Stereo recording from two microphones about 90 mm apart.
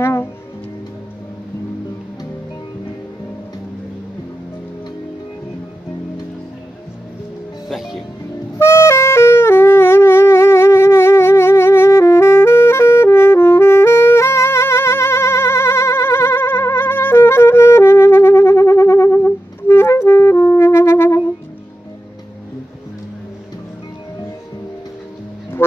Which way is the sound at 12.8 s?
30° left (ahead or behind).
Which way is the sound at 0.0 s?
30° left (ahead or behind).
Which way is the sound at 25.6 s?
25° left (ahead or behind).